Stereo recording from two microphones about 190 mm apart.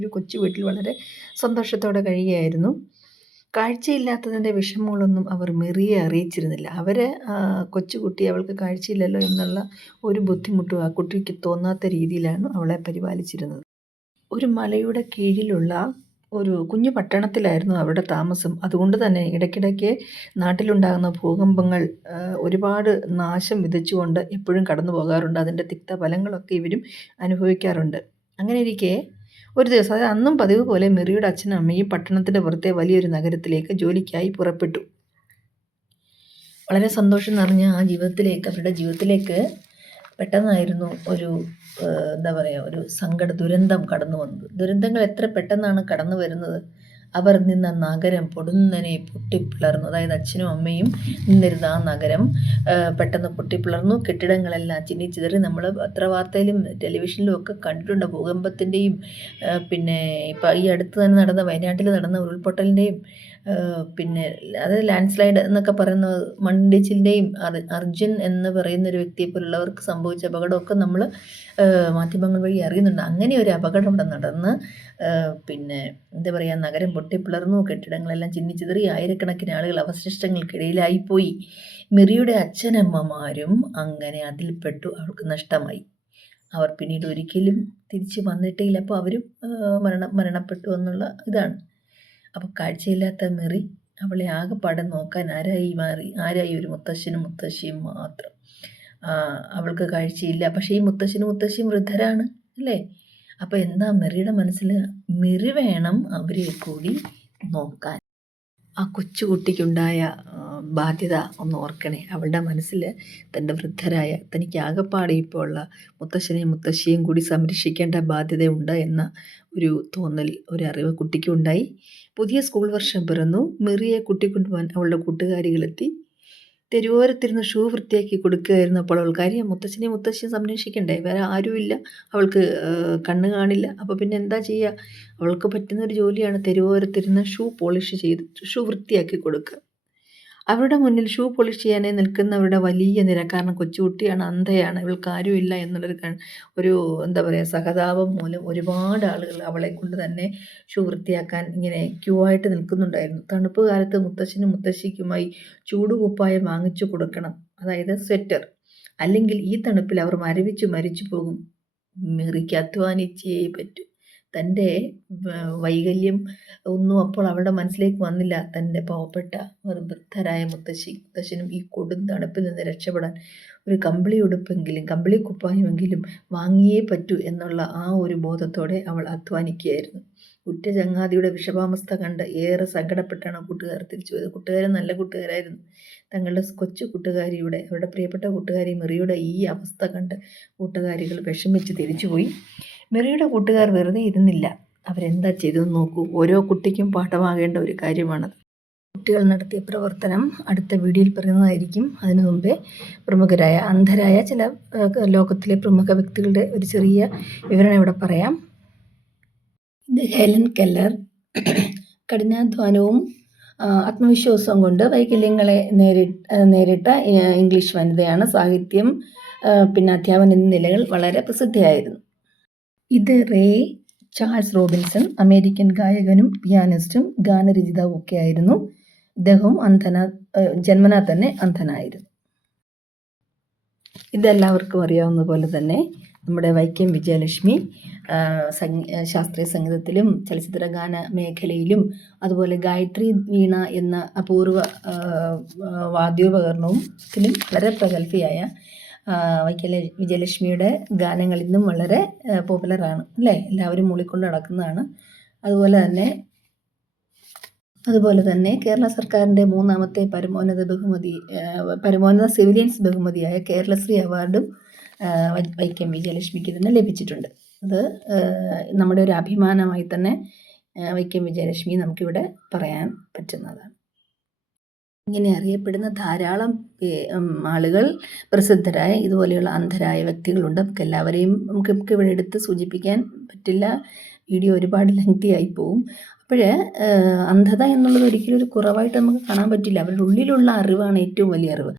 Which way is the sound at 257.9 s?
15° right (ahead or behind).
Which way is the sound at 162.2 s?
5° right (ahead or behind).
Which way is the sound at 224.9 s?
10° right (ahead or behind).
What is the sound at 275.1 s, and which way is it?
Speech, 15° right (ahead or behind).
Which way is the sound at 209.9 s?
10° right (ahead or behind).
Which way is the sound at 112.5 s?
15° right (ahead or behind).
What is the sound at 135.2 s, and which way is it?
Speech, 5° left (ahead or behind).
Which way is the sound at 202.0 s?
10° right (ahead or behind).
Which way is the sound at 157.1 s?
10° right (ahead or behind).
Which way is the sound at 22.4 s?
5° right (ahead or behind).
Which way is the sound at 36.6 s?
Centre (ahead or behind).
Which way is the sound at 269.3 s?
10° right (ahead or behind).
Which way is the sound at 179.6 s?
10° right (ahead or behind).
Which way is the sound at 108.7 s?
Centre (ahead or behind).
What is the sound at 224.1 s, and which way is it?
Speech, 5° right (ahead or behind).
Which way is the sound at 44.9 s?
5° right (ahead or behind).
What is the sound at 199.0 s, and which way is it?
Speech, 15° right (ahead or behind).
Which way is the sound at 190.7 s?
10° right (ahead or behind).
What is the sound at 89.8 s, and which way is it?
Speech, 5° right (ahead or behind).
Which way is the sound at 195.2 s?
10° right (ahead or behind).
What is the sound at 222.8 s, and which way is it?
Speech, 15° right (ahead or behind).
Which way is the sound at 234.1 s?
10° right (ahead or behind).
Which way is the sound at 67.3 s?
Centre (ahead or behind).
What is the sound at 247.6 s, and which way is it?
Speech, 15° right (ahead or behind).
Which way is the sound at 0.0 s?
Centre (ahead or behind).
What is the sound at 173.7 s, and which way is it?
Speech, 5° right (ahead or behind).